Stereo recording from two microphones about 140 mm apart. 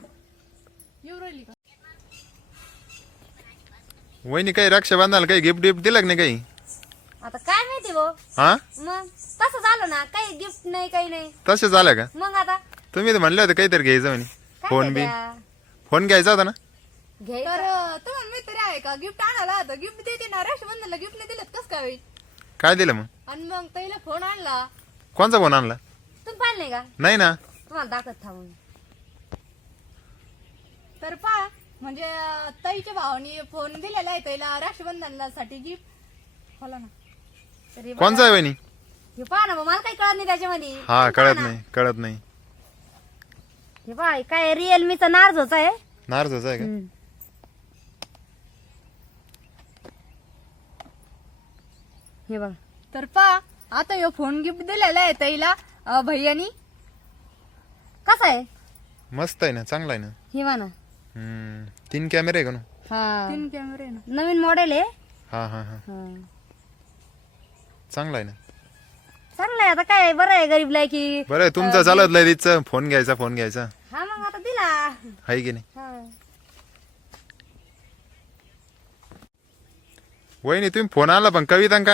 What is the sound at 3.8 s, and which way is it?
A woman's voice, 5° right (ahead or behind).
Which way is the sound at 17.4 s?
20° right (ahead or behind).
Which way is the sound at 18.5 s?
20° right (ahead or behind).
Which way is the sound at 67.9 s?
5° right (ahead or behind).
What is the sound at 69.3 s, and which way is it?
A woman's voice, 5° left (ahead or behind).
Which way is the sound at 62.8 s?
50° left (ahead or behind).